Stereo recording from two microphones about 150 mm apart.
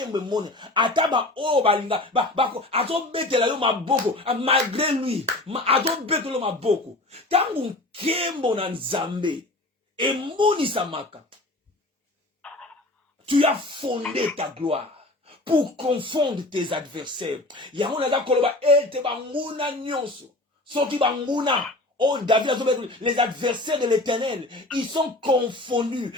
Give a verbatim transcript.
money. Ataba oh balinga ba bako ato betela yo maboko malgré lui ato betelo maboko tangu nkembo na nzambe emoni samaka. Tu as fondé ta gloire pour confondre tes adversaires. Yamona za koloba ete banguna nyonso soki banguna. Oh, David, les adversaires de l'Éternel, ils sont confondus.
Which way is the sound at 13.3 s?
35° right (ahead or behind).